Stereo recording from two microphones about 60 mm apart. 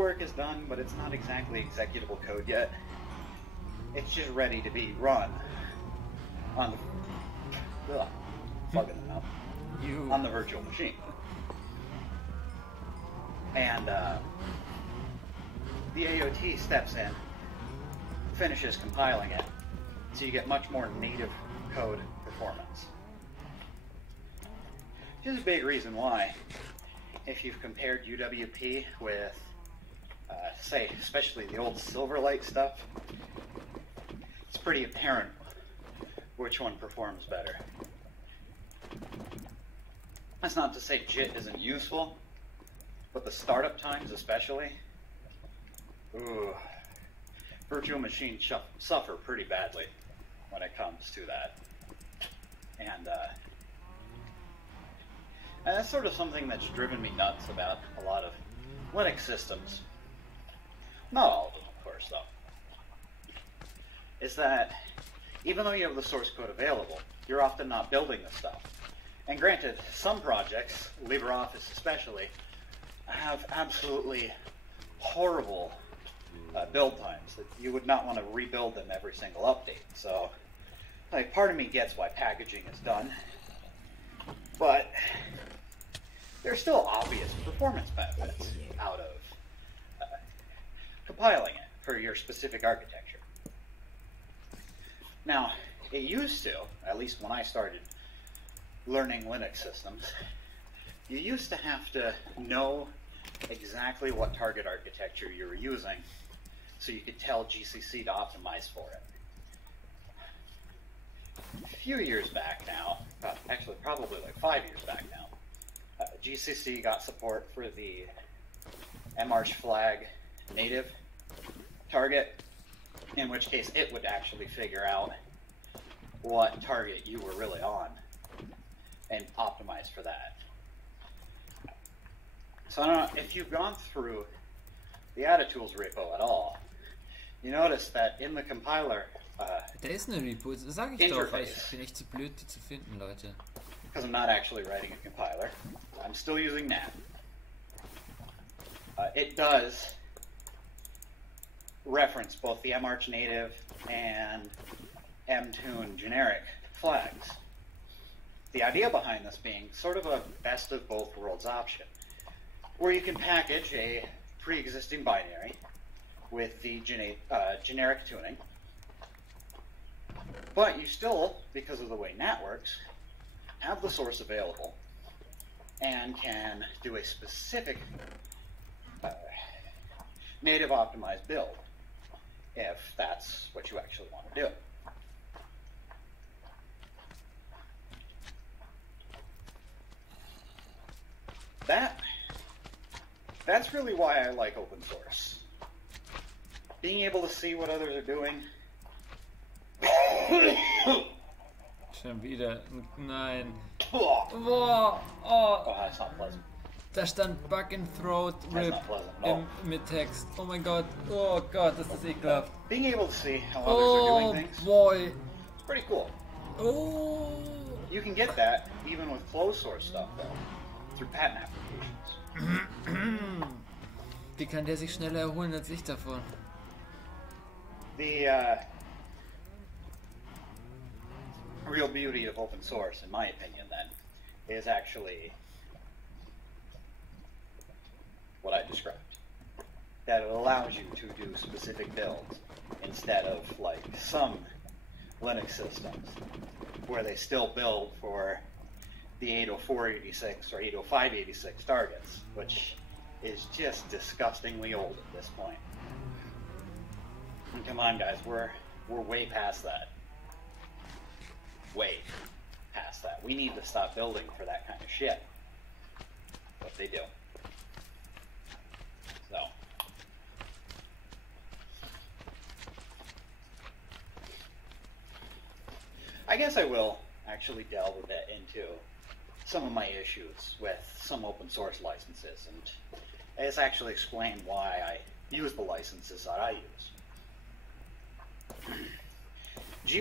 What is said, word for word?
Work is done, but it's not exactly executable code yet. It's just ready to be run on the ugh, fucking up you on the virtual machine. And uh, the A O T steps in, finishes compiling it, so you get much more native code performance. Which is a big reason why, if you've compared U W P with Uh, say, especially the old Silverlight stuff, it's pretty apparent which one performs better. That's not to say J I T isn't useful, but the startup times especially, ooh, virtual machines suffer pretty badly when it comes to that. And, uh, and that's sort of something that's driven me nuts about a lot of Linux systems. Not all of them, of course, though. Is that even though you have the source code available, you're often not building the stuff. And granted, some projects, LibreOffice especially, have absolutely horrible uh, build times that you would not want to rebuild them every single update. So, like, part of me gets why packaging is done, but there's still obvious performance benefits out of compiling it for your specific architecture. Now, it used to, at least when I started learning Linux systems, you used to have to know exactly what target architecture you were using so you could tell G C C to optimize for it. A few years back now, uh, actually probably like five years back now, uh, G C C got support for the marshflag native target, in which case it would actually figure out what target you were really on and optimize for that. So I don't know, if you've gone through the Attitools repo at all, you notice that in the compiler uh, da ist eine Repo, sag ich doch, weil ich bin echt zu blöd, die zu finden, Leute. Because I'm not actually writing a compiler. I'm still using N A T. Uh, it does reference both the march native and mtune generic flags. The idea behind this being sort of a best of both worlds option, where you can package a pre-existing binary with the gene uh, generic tuning, but you still, because of the way N A T works, have the source available and can do a specific uh, native optimized build if that's what you actually want to do. That, that's really why I like open source. Being able to see what others are doing. Schon wieder. Nein. Boah. Oh. Oh, that's not pleasant. Da stand Bug in Throat Rip im, mit Text. Oh mein Gott. Oh Gott, das ist ekelhaft. Being able to see how others oh, are doing things. Boy. It's pretty cool. Oh. You can get that even with closed source stuff though, through patent applications. Wie kann der sich schneller erholen als ich davon? The uh, real beauty of open source, in my opinion, then, is actually what I described. That it allows you to do specific builds instead of like some Linux systems where they still build for the eight oh four eighty-six or eight oh five eighty-six targets, which is just disgustingly old at this point. And come on, guys, we're we're way past that. Way past that. We need to stop building for that kind of shit. But they do. So. I guess I will actually delve a bit into some of my issues with some open source licenses, and I just actually explain why I use the licenses that I use.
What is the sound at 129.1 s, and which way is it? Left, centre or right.
Speech, right.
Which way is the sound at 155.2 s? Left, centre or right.
Right.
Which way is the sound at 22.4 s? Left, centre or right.
Right.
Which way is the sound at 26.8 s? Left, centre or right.
Right.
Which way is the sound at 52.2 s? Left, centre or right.
Right.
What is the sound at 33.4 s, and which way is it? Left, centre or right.
Horse, centre.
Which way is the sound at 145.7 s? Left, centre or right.
Right.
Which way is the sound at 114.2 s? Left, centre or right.
Right.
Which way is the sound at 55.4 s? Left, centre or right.
Right.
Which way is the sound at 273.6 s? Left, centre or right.
Centre.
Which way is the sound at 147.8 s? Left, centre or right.
Centre.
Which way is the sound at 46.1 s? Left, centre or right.
Right.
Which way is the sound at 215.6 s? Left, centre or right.
Right.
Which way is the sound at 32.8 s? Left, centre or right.
Centre.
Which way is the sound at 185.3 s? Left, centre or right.
Right.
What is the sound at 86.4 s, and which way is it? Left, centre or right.
Speech, right.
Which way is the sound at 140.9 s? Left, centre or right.
Right.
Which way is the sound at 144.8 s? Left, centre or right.
Right.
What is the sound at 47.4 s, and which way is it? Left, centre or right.
Speech, right.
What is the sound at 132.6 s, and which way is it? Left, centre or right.
Speech, right.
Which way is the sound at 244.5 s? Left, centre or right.
Right.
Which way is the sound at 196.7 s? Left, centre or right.
Right.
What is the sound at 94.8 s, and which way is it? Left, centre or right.
Speech, right.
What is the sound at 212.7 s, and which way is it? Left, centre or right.
Speech, right.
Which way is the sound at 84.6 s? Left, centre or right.
Right.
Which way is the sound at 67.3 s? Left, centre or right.
Right.